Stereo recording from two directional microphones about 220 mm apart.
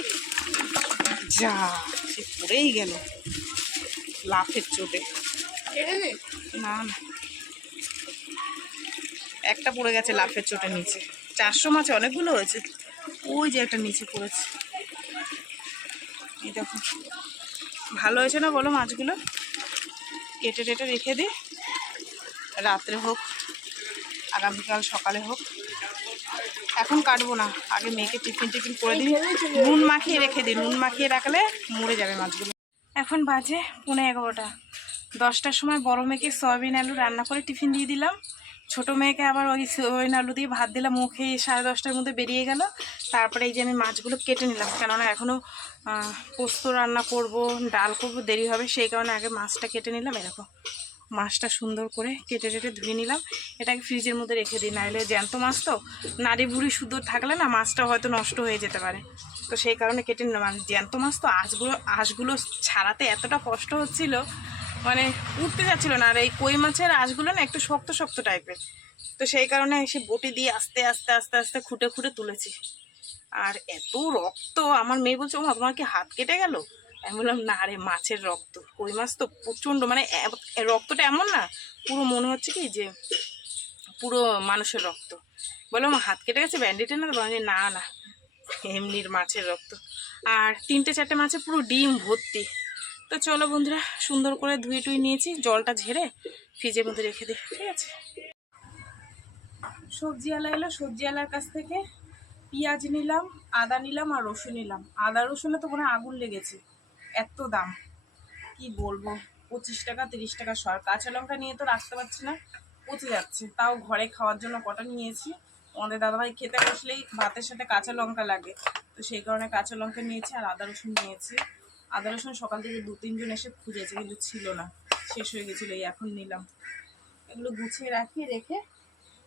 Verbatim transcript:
যা সে পড়েই গেল লাফের চোটে। না না একটা পড়ে গেছে লাফের চোটে নিচে। চারশো মাছে অনেকগুলো হয়েছে। ওই যে একটা নিচে পড়েছে, এই দেখো। ভালো হয়েছে না বলো মাছগুলো? কেটে টেটে রেখে দিই, রাত্রে হোক আগামীকাল সকালে হোক। এখন কাটবো না, আগে মেয়েকে টিফিন টিফিন করে দিই, নুন মাখিয়ে রেখে দিই। নুন মাখিয়ে রাখলে মরে যাবে মাছগুলো। এখন বাজে পৌনে এগারোটা। দশটার সময় বড় মেয়েকে সয়াবিন আলু রান্না করে টিফিন দিয়ে দিলাম। ছোটো মেয়েকে আবার ওই সয়াবিন আলু দিয়ে ভাত দিলাম। ও খেয়ে সাড়ে দশটার মধ্যে বেরিয়ে গেল। তারপরে এই যে আমি মাছগুলো কেটে নিলাম, কেননা এখনও পোস্ত রান্না করব, ডাল করব, দেরি হবে, সেই কারণে আগে মাছটা কেটে নিলাম। এরকম মাছটা সুন্দর করে কেটে কেটে ধুয়ে নিলাম। এটাকে ফ্রিজের মধ্যে রেখে দিই, নাহলে জ্যান্ত মাছ তো নাড়ি ভুড়ি শুদ্ধ থাকলে না মাছটা হয়তো নষ্ট হয়ে যেতে পারে। তো সেই কারণে কেটে নিলাম। আর জ্যান্ত মাছ তো আঁশগুলো আঁশগুলো ছাড়াতে এতটা কষ্ট হচ্ছিল, মানে উঠতে যাচ্ছিলো না। আর এই কই মাছের আঁশগুলো না একটু শক্ত শক্ত টাইপের, তো সেই কারণে এসে বটি দিয়ে আস্তে আস্তে আস্তে আস্তে খুঁটে খুঁটে তুলেছি। আর এত রক্ত, আমার মেয়ে বলছে ও তোমার কি হাত কেটে গেল? আমি বললাম না রে, মাছের রক্ত, কই মাছ তো প্রচণ্ড, মানে রক্তটা এমন না, পুরো মনে হচ্ছে কি যে পুরো মানুষের রক্ত। বললাম হাত কেটে গেছে, ব্যান্ডেটে না? না না এমনির মাছের রক্ত। আর তিনটে চারটে মাছে পুরো ডিম ভর্তি। তো চলো বন্ধুরা, সুন্দর করে ধুয়ে টুয়ে নিয়েছি, জলটা ঝেড়ে ফ্রিজের মধ্যে রেখে দিই, ঠিক আছে? সবজিওয়ালা এলো, সবজিওয়ালার কাছ থেকে পেঁয়াজ নিলাম, আদা নিলাম আর রসুন নিলাম। আদা রসুনে তো মনে আগুন লেগেছে, এত দাম কি বলবো, পঁচিশ টাকা তিরিশ টাকা সর। কাঁচা লঙ্কা নিয়ে তো রাখতে পারছি না, পচে যাচ্ছে। তাও ঘরে খাওয়ার জন্য কটা নিয়েছি। আমাদের দাদাভাই খেতে বসলেই ভাতের সাথে কাঁচা লঙ্কা লাগে, তো সেই কারণে কাঁচা লঙ্কা নিয়েছি আর আদা রসুন নিয়েছি। আদা রসুন সকাল থেকে দু তিনজন এসে খুঁজেছে, কিন্তু ছিল না, শেষ হয়ে গেছিলো, এই এখন নিলাম। এগুলো গুছিয়ে রাখি, রেখে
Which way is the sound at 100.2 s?
Centre (ahead or behind).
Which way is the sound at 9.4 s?
5° left (ahead or behind).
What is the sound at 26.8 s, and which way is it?
Speech, centre (ahead or behind).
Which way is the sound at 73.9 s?
15° left (ahead or behind).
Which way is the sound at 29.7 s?
Centre (ahead or behind).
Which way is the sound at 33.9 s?
Centre (ahead or behind).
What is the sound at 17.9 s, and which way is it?
Speech, centre (ahead or behind).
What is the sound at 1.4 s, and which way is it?
Speech, 5° left (ahead or behind).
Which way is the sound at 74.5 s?
Centre (ahead or behind).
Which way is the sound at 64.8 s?
Centre (ahead or behind).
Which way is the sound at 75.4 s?
15° left (ahead or behind).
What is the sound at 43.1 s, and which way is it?
Speech, centre (ahead or behind).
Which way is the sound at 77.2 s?
5° left (ahead or behind).